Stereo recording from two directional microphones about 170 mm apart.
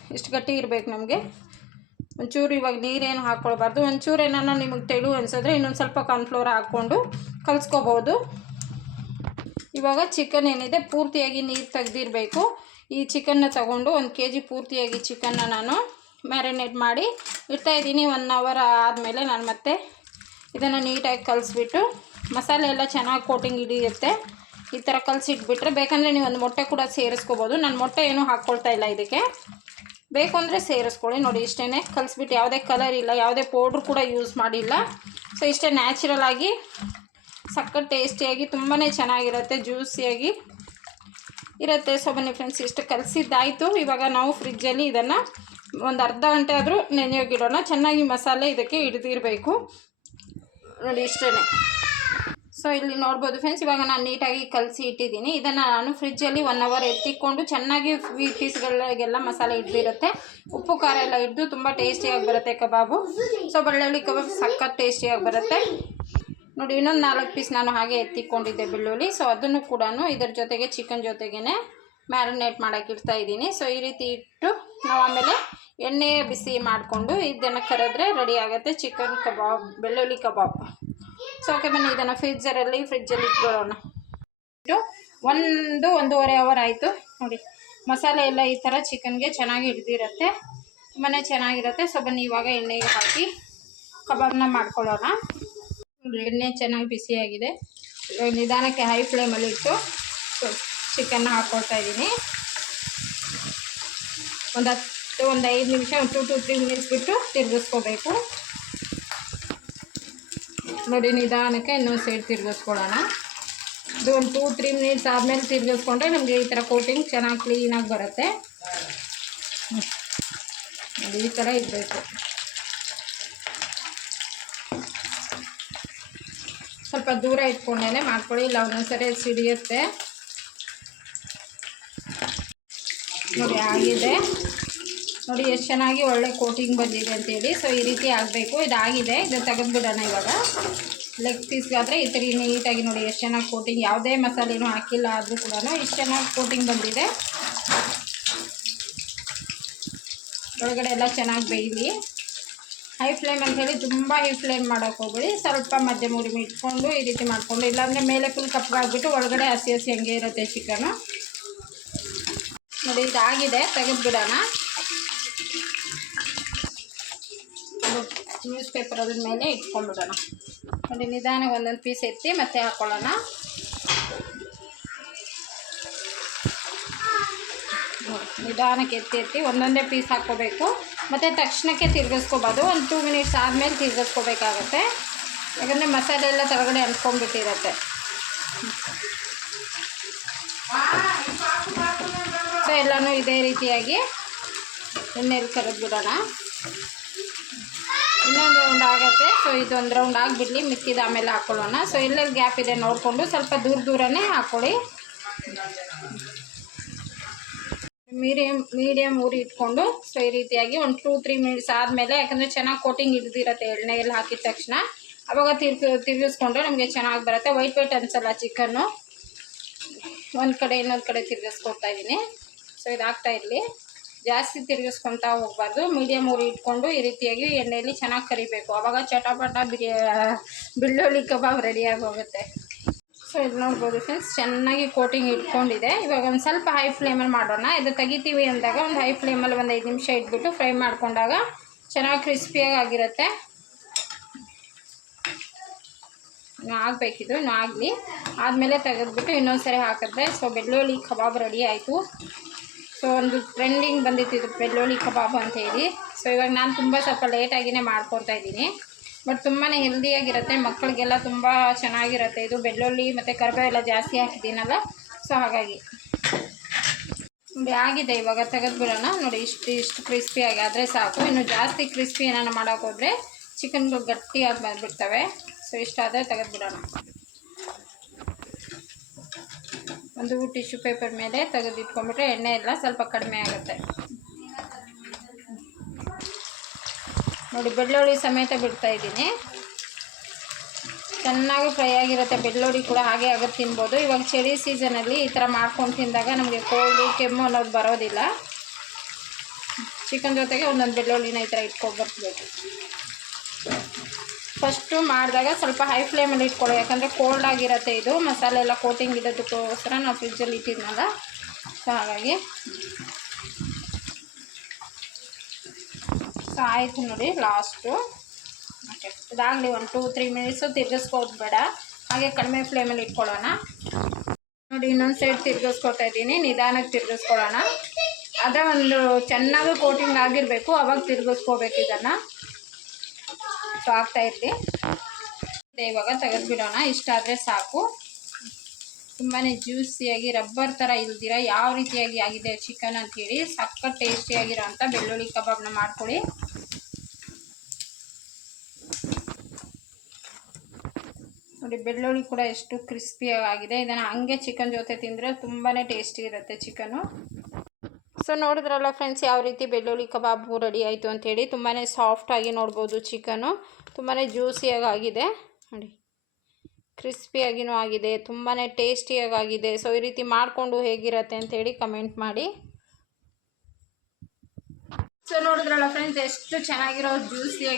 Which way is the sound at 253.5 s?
10° left (ahead or behind).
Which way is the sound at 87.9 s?
5° left (ahead or behind).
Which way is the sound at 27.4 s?
5° left (ahead or behind).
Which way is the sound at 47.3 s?
5° left (ahead or behind).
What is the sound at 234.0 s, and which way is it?
Speech, 15° left (ahead or behind).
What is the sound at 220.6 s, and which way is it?
Speech, 10° left (ahead or behind).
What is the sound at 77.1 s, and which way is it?
A woman's voice, 5° left (ahead or behind).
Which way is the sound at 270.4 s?
35° left (ahead or behind).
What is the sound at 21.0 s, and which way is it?
A woman's voice, 5° left (ahead or behind).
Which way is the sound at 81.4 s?
10° left (ahead or behind).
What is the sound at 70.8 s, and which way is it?
A woman's voice, 5° left (ahead or behind).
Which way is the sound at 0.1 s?
5° left (ahead or behind).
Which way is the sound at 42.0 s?
15° left (ahead or behind).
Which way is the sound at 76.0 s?
5° left (ahead or behind).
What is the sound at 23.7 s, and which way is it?
Speech, 5° left (ahead or behind).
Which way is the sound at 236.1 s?
15° left (ahead or behind).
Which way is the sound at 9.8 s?
5° left (ahead or behind).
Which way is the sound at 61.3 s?
10° left (ahead or behind).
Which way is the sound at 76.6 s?
25° left (ahead or behind).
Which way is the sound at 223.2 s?
10° left (ahead or behind).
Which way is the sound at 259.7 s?
10° left (ahead or behind).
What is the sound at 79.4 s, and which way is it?
A woman's voice, 15° left (ahead or behind).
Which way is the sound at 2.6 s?
Centre (ahead or behind).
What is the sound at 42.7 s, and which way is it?
Speech, 10° left (ahead or behind).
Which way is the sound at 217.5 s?
10° left (ahead or behind).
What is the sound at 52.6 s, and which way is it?
A woman's voice, 5° left (ahead or behind).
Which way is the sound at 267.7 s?
10° left (ahead or behind).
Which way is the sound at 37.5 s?
10° left (ahead or behind).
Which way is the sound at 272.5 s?
10° left (ahead or behind).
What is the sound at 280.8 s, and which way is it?
A woman's voice, 20° left (ahead or behind).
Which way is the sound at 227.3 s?
10° left (ahead or behind).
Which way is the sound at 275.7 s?
10° left (ahead or behind).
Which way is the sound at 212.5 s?
10° left (ahead or behind).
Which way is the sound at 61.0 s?
35° left (ahead or behind).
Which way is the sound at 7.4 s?
5° left (ahead or behind).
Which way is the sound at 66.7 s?
10° left (ahead or behind).